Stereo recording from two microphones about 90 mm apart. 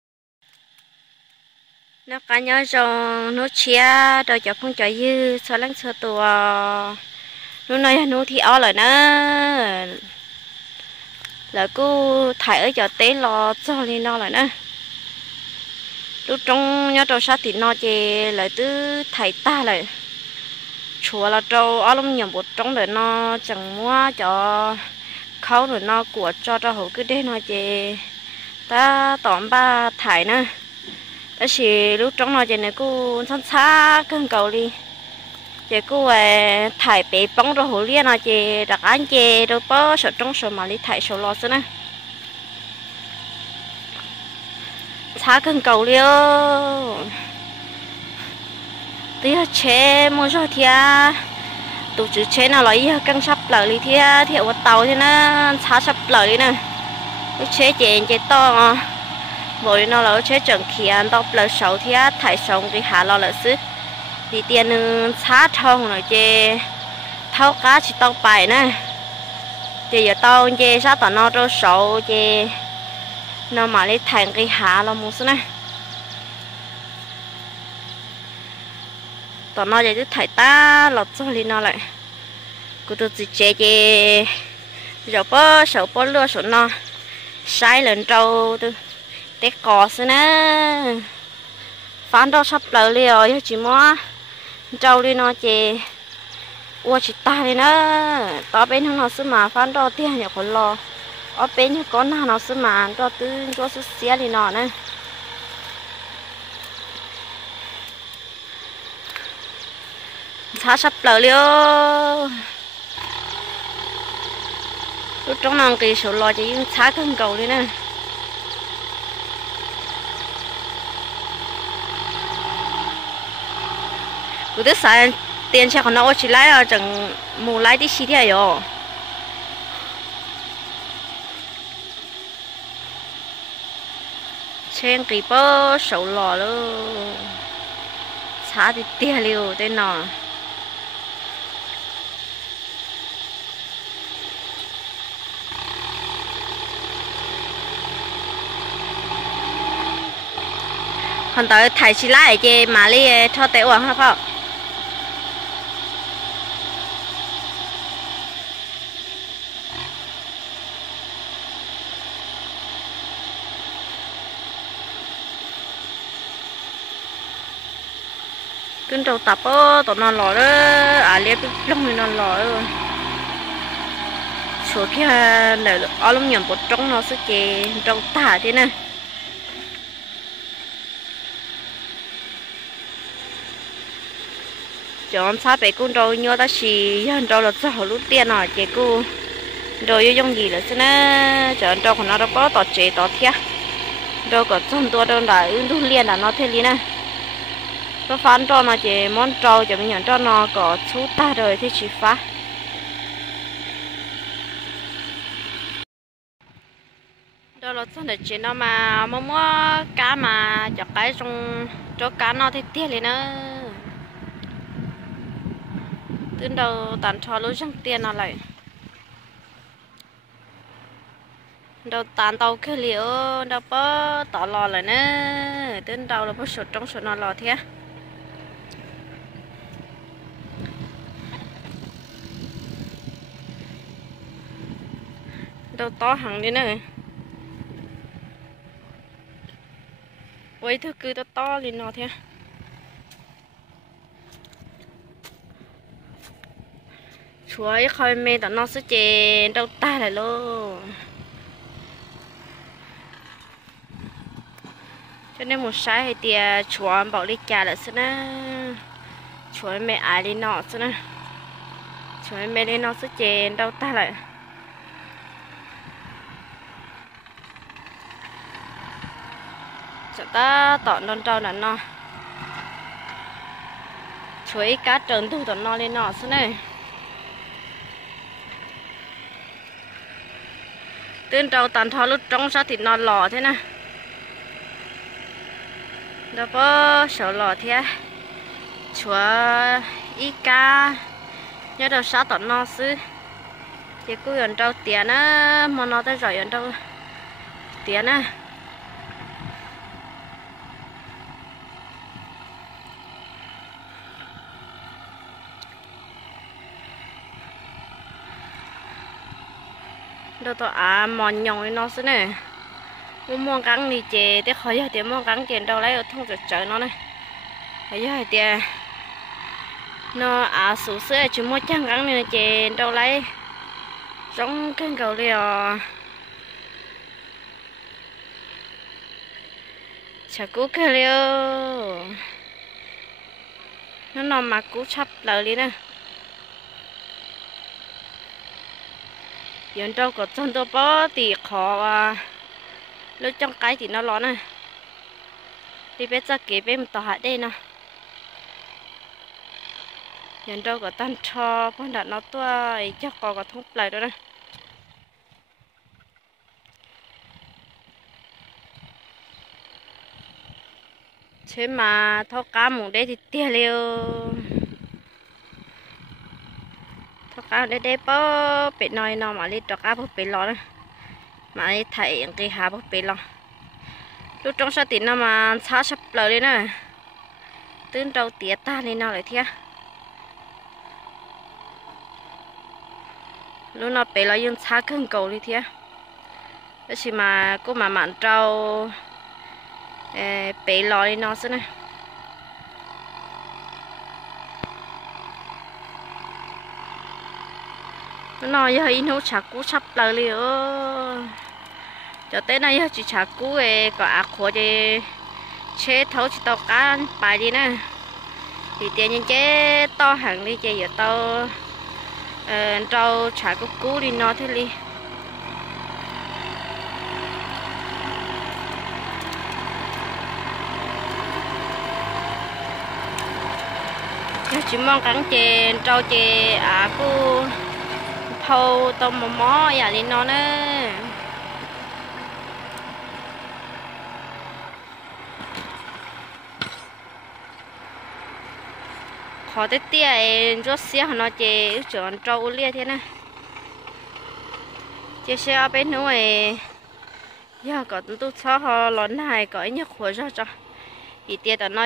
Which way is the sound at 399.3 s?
5° left (ahead or behind).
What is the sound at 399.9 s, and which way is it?
Speech, 25° left (ahead or behind).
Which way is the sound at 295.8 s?
20° left (ahead or behind).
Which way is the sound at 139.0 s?
Centre (ahead or behind).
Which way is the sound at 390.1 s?
Centre (ahead or behind).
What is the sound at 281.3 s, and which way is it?
Speech, 5° left (ahead or behind).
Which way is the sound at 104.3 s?
20° left (ahead or behind).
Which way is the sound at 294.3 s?
10° left (ahead or behind).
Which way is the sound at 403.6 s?
5° left (ahead or behind).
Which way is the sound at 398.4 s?
20° left (ahead or behind).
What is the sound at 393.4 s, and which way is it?
Vehicle, 50° left (ahead or behind).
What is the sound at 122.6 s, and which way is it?
Vehicle, 50° left (ahead or behind).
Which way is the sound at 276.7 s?
80° right.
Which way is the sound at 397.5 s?
Centre (ahead or behind).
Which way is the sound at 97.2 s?
10° left (ahead or behind).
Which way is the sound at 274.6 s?
30° left (ahead or behind).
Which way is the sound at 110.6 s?
5° left (ahead or behind).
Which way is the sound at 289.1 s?
25° left (ahead or behind).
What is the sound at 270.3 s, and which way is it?
Speech, centre (ahead or behind).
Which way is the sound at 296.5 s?
Centre (ahead or behind).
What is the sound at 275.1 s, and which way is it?
Speech, 55° left (ahead or behind).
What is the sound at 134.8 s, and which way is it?
Speech, centre (ahead or behind).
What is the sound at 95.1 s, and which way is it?
Speech, 10° left (ahead or behind).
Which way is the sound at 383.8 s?
20° left (ahead or behind).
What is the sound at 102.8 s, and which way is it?
Speech, centre (ahead or behind).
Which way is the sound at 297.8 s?
20° left (ahead or behind).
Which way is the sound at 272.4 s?
10° left (ahead or behind).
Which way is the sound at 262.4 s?
15° left (ahead or behind).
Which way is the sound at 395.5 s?
30° left (ahead or behind).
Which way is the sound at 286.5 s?
5° left (ahead or behind).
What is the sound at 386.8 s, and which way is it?
Speech, 10° left (ahead or behind).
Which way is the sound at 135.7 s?
10° right (ahead or behind).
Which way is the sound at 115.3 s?
5° right (ahead or behind).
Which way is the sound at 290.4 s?
15° left (ahead or behind).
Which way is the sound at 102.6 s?
20° left (ahead or behind).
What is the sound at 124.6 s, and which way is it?
Speech, 5° left (ahead or behind).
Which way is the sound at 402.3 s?
15° left (ahead or behind).